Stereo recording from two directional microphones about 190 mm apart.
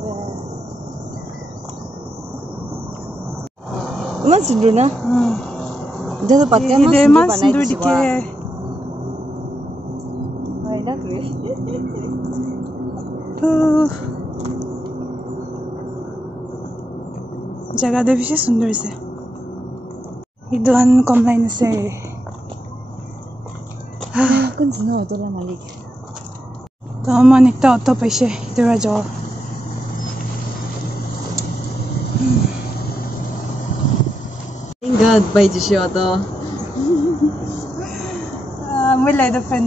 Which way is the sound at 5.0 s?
Centre (ahead or behind).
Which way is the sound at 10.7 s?
25° right (ahead or behind).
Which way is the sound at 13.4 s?
Centre (ahead or behind).